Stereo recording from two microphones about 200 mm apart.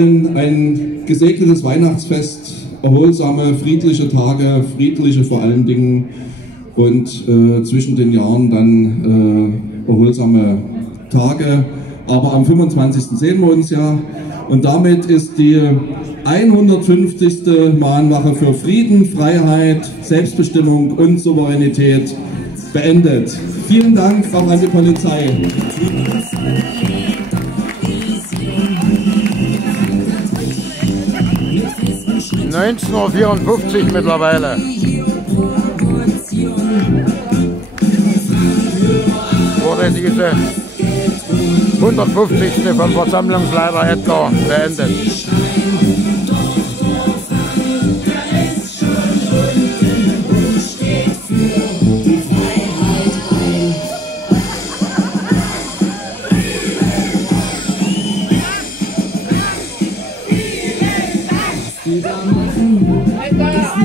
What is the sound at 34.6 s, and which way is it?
Music, 55° left (ahead or behind).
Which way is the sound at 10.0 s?
60° left (ahead or behind).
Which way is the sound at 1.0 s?
60° left (ahead or behind).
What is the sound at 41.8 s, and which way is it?
Speech, 5° left (ahead or behind).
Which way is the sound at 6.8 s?
60° left (ahead or behind).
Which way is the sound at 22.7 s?
55° left (ahead or behind).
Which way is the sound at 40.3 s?
60° left (ahead or behind).